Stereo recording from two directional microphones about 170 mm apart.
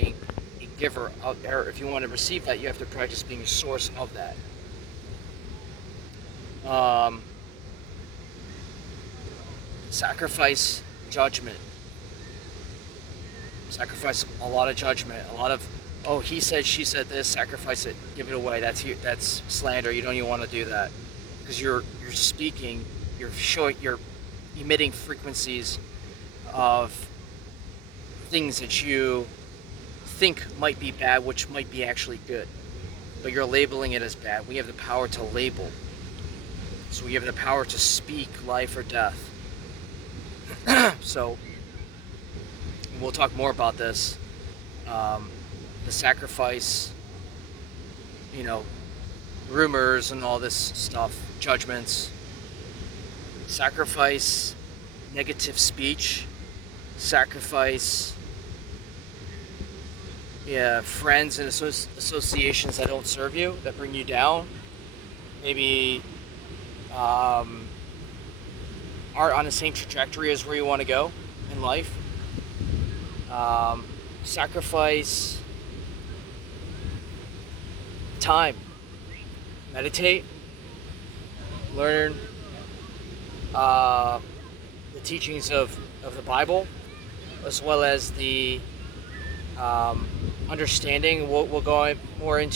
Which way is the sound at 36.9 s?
5° right (ahead or behind).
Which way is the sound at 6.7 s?
10° right (ahead or behind).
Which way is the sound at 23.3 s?
5° right (ahead or behind).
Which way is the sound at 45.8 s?
5° right (ahead or behind).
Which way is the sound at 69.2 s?
10° right (ahead or behind).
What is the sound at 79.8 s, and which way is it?
Speech, 10° right (ahead or behind).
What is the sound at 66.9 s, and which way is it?
Speech, 10° right (ahead or behind).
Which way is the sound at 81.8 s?
15° right (ahead or behind).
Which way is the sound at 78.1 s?
10° right (ahead or behind).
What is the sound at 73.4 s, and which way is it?
Speech, 15° right (ahead or behind).